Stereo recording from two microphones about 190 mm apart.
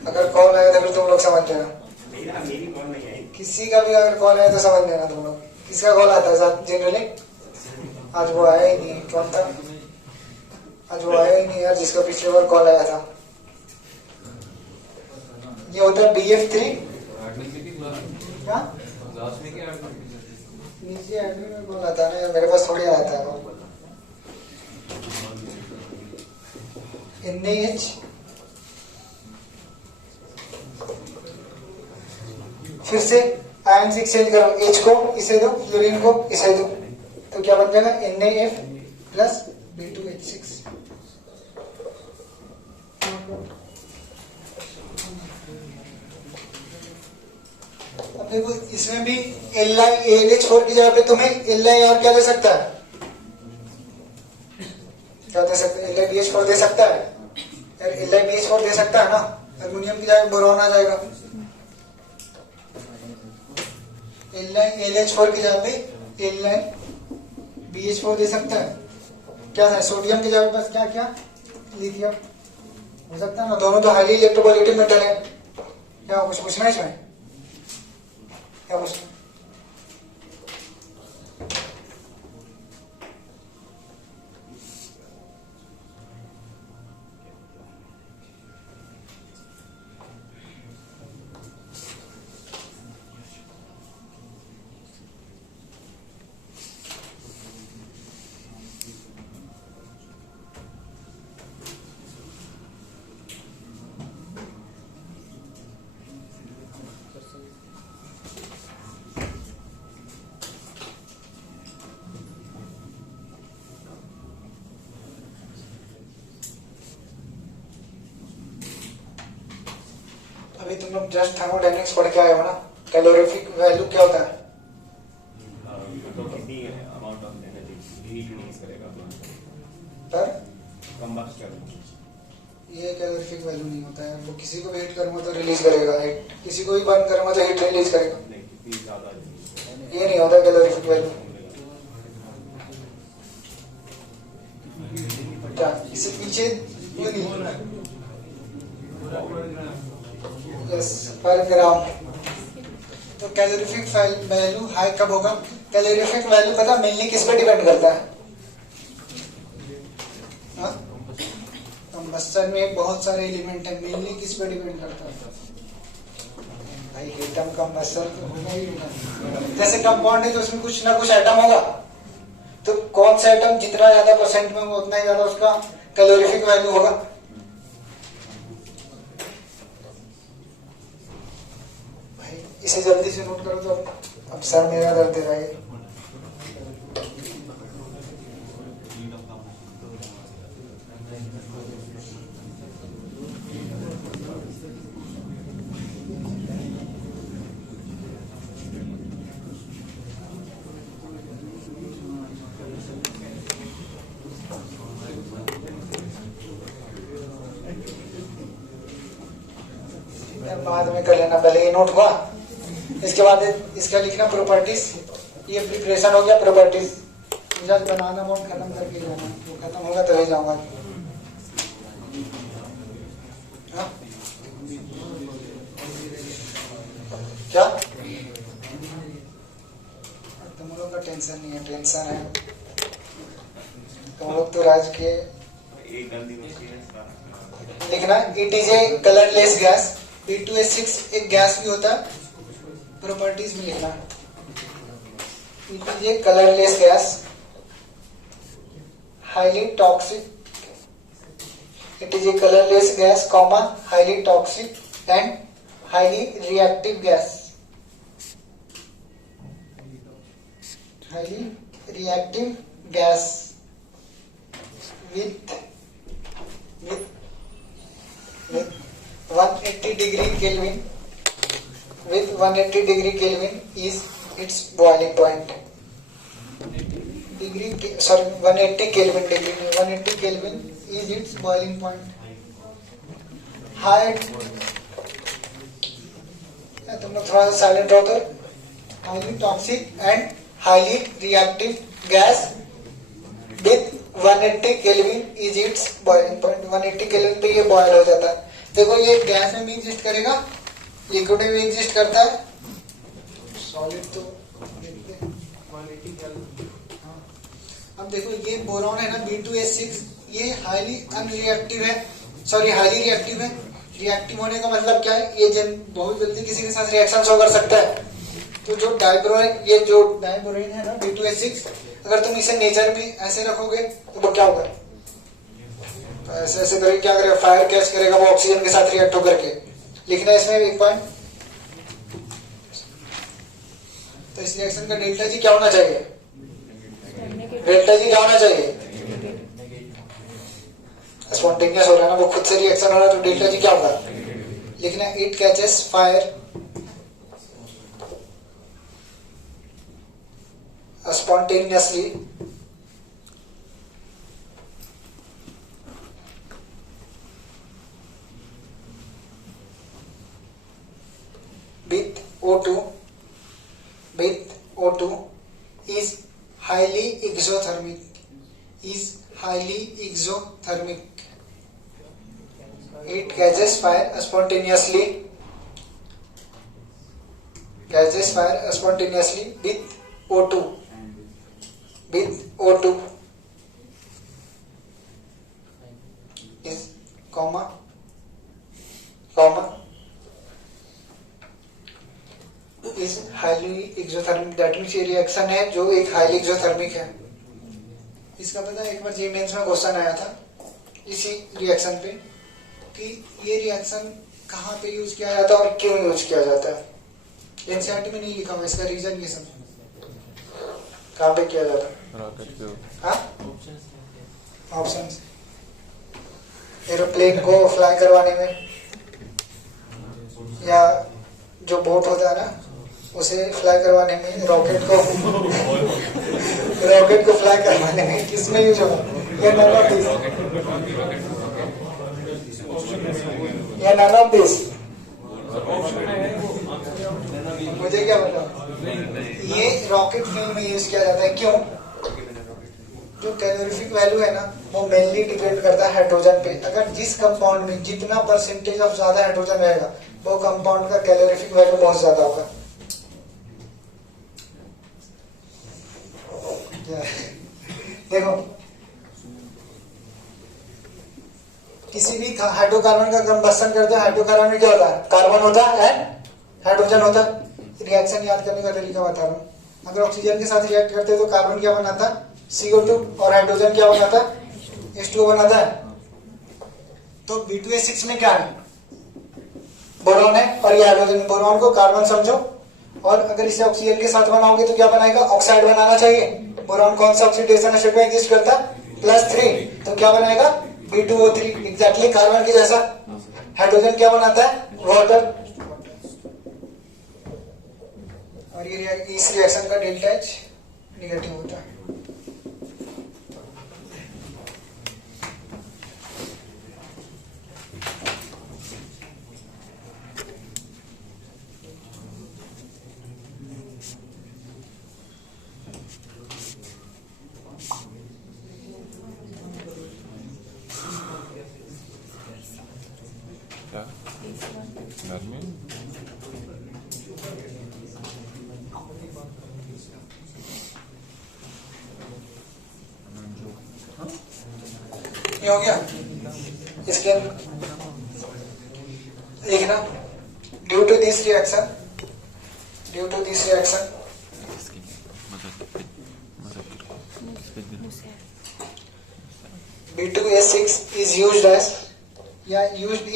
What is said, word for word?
अगर कॉल आएगा तो फिर तुम लोग समझ लेना। मेरा मेरी कॉल नहीं आई। किसी का भी अगर कॉल आए तो समझ लेना तुम लोग। किसका कॉल आता है साथ जनरली? आज वो आया ही नहीं। कौन था आज? वो आया ही नहीं यार, जिसका पिछले बार कॉल आया था। ये होता है बी एफ थ्री। क्या नीचे एडमिन में कॉल आता है ना, मेरे पास थोड़ी आता है वो। एन ए एच फिर से आयन से एक्सचेंज करो। एच को इसे दो, फ्लोरीन को इसे दो, तो क्या बन जाएगा? N A F plus B to H six. अब देखो इसमें भी L I L H four की जगह पे तुम्हें एल आई और क्या दे सकता है? क्या दे सकता है? L I B H four दे सकता है यार। L I B H four दे सकता है ना। एल्युमिनियम की जगह बोरॉन आ जाएगा। L I L H four की जगह पे L I B H four दे सकता है। क्या है? सोडियम की जगह पर क्या क्या लिथियम हो सकता है ना। दोनों तो हाईली इलेक्ट्रोपॉजिटिव मेटल है। क्या कुछ पूछना है इसमें? क्या पूछना? अभी तुम लोग जस्ट थर्मोडायनेमिक्स पढ़ के आए हो ना। कैलोरीफिक वैल्यू क्या होता है? तो कितनी amount of energy heat release करेगा पर कंबस्शन। ये कैलोरीफिक वैल्यू नहीं होता है। वो किसी को भी हीट करूंगा तो रिलीज करेगा, किसी को भी बर्न करूंगा तो हीट रिलीज करेगा। नहीं, कितनी ज्यादा ये नहीं होता कैलोरीफिक वैल्यू। क्या इससे पीछे वो नहीं? यस, पर ग्राम। तो कैलोरीफिक वैल्यू हाई कब होगा? कैलोरीफिक वैल्यू पता मेनली किस पे डिपेंड करता है? कंबस्टन में बहुत सारे एलिमेंट है, मेनली किस पे डिपेंड करता है? भाई एटम कंबस्टन तो होगा ही होगा। जैसे कंपाउंड है तो उसमें कुछ ना कुछ एटम होगा, तो कौन सा एटम जितना ज्यादा परसेंट में होगा उतना ही ज्यादा उसका कैलोरीफिक वैल्यू होगा। इसे जल्दी से नोट करो। तो अब सर मेरा दर्द दे रहा है। बाद में कर लेना, पहले ये नोट हुआ। इसके बाद इसका लिखना प्रॉपर्टीज। ये प्रिपरेशन हो गया प्रॉपर्टीज। जब बनाना मोड खत्म करके जाना, वो खत्म होगा तभी जाऊंगा। क्या तुम लोग का टेंशन नहीं है? टेंशन है तुम लोग तो राज के। लिखना it is a colourless gas. B to H six एक गैस भी होता है। प्रॉपर्टीज में लिखना it is a colourless gas, highly toxic. It is a colourless gas comma highly toxic and highly reactive gas. Highly reactive gas with with with one eighty degree Kelvin with one eighty degree Kelvin is its boiling point. Degree sorry one eighty Kelvin degree one eighty Kelvin is its boiling point. हाय, तुम लोग थोड़ा सा silent रहो तो। Highly toxic and highly reactive gas with one eighty kelvin is it's boiling point. one eighty kelvin पे ये boil हो जाता है। देखो ये गैस में भी एग्जिस्ट करेगा, लिक्विड में भी एग्जिस्ट करता है, सॉलिड तो one eighty केल्विन। अब देखो ये बोरॉन है ना बी टू एस सिक्स, ये हाईली अनरिएक्टिव है, सॉरी हाईली रिएक्टिव है। रिएक्टिव होने का मतलब क्या है, ये जन बहुत जल्दी किसी के साथ रिएक्शन शो कर सकता है। तो जो डाइब्रोइन, ये जो डाइब्रोइन है ना बी टू एस सिक्स, अगर तुम इसे नेचर में ऐसे रखोगे तो वो क्या होगा, ऐसे ऐसे करके क्या करेगा, फायर कैच करेगा वो ऑक्सीजन के साथ रिएक्ट होकर के। लिखना है इसमें एक पॉइंट। तो इस रिएक्शन का डेल्टा जी क्या होना चाहिए, डेल्टा जी क्या होना चाहिए, स्पॉन्टेनियस हो रहा है ना, वो खुद से रिएक्शन हो रहा है तो डेल्टा जी क्या होगा। लिखना है it catches fire spontaneously with O two with O two is highly exothermic is highly exothermic it catches fire spontaneously catches fire spontaneously with O two with O two is comma comma is highly exothermic। That means ये reaction है जो एक highly exothermic है। इसका पता है, एक बार जी mains में क्वेश्चन आया था इसी रिएक्शन पे कि ये रिएक्शन कहाँ पे यूज किया जाता है और क्यों यूज किया जाता है। एनसीईआरटी में नहीं लिखा हुआ, इसका रीजन ये समझो कहाँ पे किया जाता है। ऑप्शन एरोप्लेन को फ्लाई करवाने में, या जो बोट होता है ना उसे फ्लाई करवाने में, रॉकेट को रॉकेट को फ्लाई करवाने में, किसमें यूज होगा, या नन ऑफ दिस, या नन ऑफ दिस। मुझे क्या पता, ये रॉकेट फ्यूल में यूज किया जाता है। क्यों, जो कैलोरीफिक वैल्यू है ना वो मेनली डिपेंड करता है हाइड्रोजन पे। अगर जिस कंपाउंड में जितना परसेंटेज ऑफ ज्यादा हाइड्रोजन रहेगा वो कंपाउंड का कैलोरीफिक वैल्यू बहुत ज्यादा होगा। देखो किसी भी हाइड्रोकार्बन का कंबस्शन करते हैं, हाइड्रोकार्बन में क्या होता है, कार्बन होता है एंड हाइड्रोजन होता है। रिएक्शन याद करने का तरीका बता रहा हूं। अगर ऑक्सीजन के साथ रिएक्ट करते हैं तो कार्बन क्या बनाता है, सी ओ टू, और हाइड्रोजन क्या बनाता है, एच टू ओ बनाता है। तो बी टू एस सिक्स में क्या है, बोरॉन है और ये हाइड्रोजन। बोरॉन को कार्बन समझो, और अगर इसे ऑक्सीजन के साथ बनाओगे तो क्या बनाएगा, ऑक्साइड बनाना चाहिए। बोरॉन कौन सा ऑक्सीडेशन स्टेट में एग्जिस्ट करता है, प्लस थ्री, तो क्या बनाएगा B two O three, exactly carbon के जैसा। हाइड्रोजन क्या बनाता है, वाटर। और ये इस रिएक्शन का डेल्टा एच नेगेटिव होता है। ये हो गया। इसके लिखना due to this reaction, due to this reaction B to S six is used as या used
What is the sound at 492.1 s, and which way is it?
Speech, 15° left (ahead or behind).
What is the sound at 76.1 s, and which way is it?
Speech, 15° left (ahead or behind).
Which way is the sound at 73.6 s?
15° left (ahead or behind).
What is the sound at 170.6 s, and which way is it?
Speech, 30° left (ahead or behind).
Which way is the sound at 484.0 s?
15° left (ahead or behind).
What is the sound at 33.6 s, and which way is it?
Speech, 20° left (ahead or behind).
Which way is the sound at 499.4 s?
15° left (ahead or behind).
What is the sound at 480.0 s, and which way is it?
Speech, 20° left (ahead or behind).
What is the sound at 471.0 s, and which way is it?
Speech, 15° left (ahead or behind).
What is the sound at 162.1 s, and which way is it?
Speech, 30° left (ahead or behind).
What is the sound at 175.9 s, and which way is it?
Speech, 30° left (ahead or behind).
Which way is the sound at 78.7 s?
15° left (ahead or behind).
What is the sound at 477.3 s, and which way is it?
Speech, 20° left (ahead or behind).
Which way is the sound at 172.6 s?
30° left (ahead or behind).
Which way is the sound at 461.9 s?
15° left (ahead or behind).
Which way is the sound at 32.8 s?
15° left (ahead or behind).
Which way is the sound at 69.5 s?
15° left (ahead or behind).